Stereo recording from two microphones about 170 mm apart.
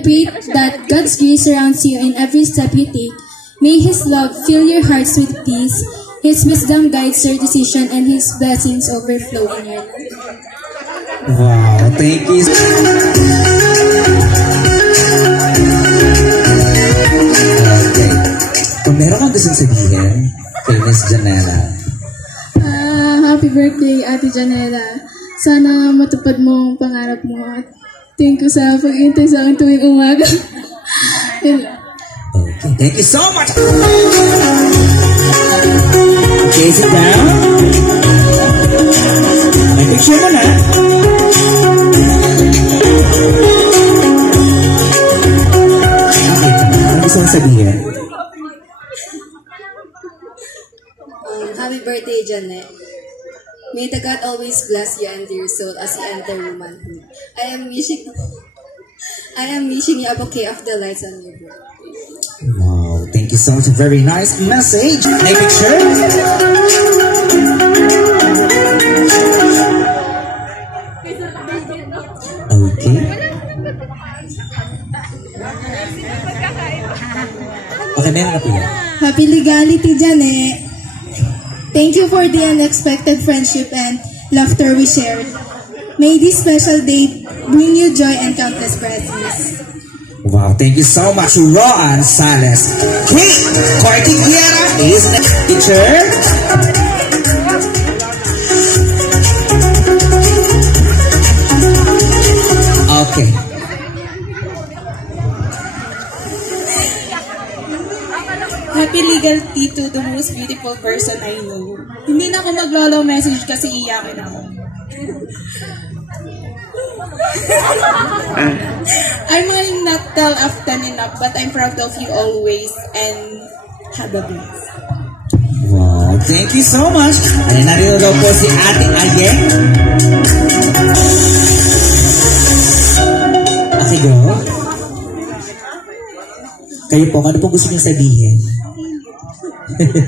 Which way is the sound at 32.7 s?
60° left (ahead or behind).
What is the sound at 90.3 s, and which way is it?
Speech, 50° left (ahead or behind).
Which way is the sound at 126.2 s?
50° left (ahead or behind).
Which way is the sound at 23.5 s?
60° left (ahead or behind).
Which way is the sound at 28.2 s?
60° left (ahead or behind).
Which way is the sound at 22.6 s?
60° left (ahead or behind).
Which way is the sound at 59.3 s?
50° left (ahead or behind).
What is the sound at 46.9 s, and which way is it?
Music, 50° left (ahead or behind).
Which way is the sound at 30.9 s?
60° left (ahead or behind).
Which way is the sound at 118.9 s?
50° left (ahead or behind).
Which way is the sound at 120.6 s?
50° left (ahead or behind).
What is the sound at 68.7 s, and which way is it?
Music, 45° left (ahead or behind).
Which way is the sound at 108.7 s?
45° left (ahead or behind).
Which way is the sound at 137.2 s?
45° left (ahead or behind).